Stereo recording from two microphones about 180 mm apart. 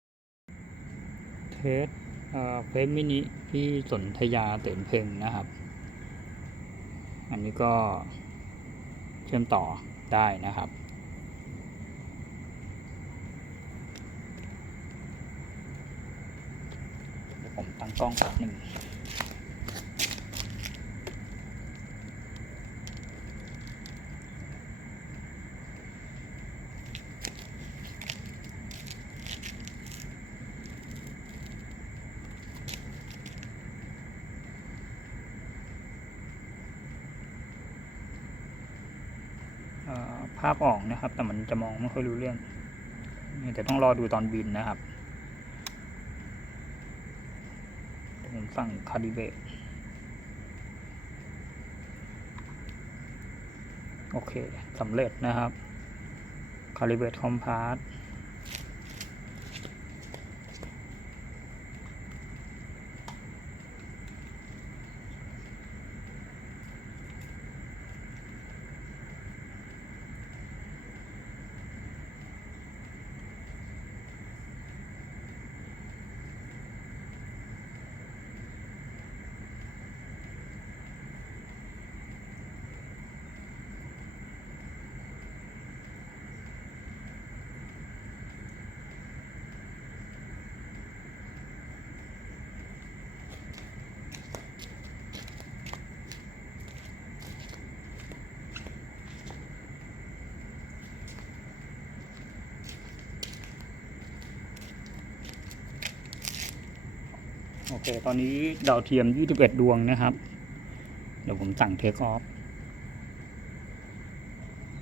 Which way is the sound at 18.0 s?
Centre (ahead or behind).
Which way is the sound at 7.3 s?
25° right (ahead or behind).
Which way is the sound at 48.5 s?
Centre (ahead or behind).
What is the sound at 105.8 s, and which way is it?
Scissors, 45° right (ahead or behind).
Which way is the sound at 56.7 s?
5° right (ahead or behind).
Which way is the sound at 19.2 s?
20° right (ahead or behind).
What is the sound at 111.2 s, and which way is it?
Speech, 45° right (ahead or behind).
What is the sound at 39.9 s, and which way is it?
Speech, centre (ahead or behind).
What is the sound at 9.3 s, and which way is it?
Speech, 25° right (ahead or behind).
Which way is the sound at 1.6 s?
35° right (ahead or behind).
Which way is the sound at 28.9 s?
40° right (ahead or behind).